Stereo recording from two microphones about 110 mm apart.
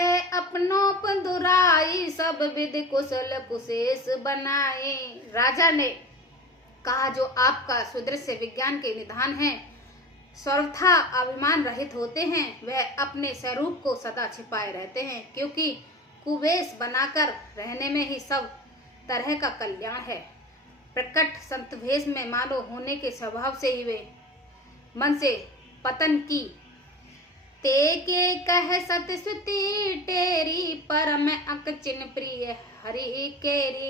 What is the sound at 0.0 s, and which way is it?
Speech, 30° left (ahead or behind).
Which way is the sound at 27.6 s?
30° left (ahead or behind).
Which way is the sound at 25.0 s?
30° left (ahead or behind).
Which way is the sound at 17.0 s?
30° left (ahead or behind).